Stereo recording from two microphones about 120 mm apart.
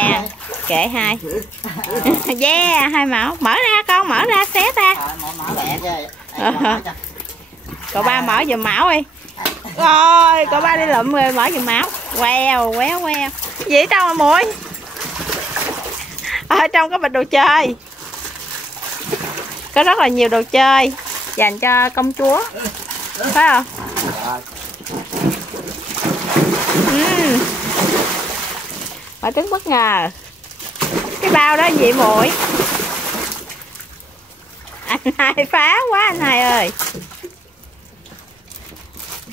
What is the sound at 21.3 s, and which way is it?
Speech, 20° left (ahead or behind).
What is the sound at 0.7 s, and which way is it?
Speech, 10° left (ahead or behind).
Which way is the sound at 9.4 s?
5° right (ahead or behind).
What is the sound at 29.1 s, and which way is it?
Speech, 25° left (ahead or behind).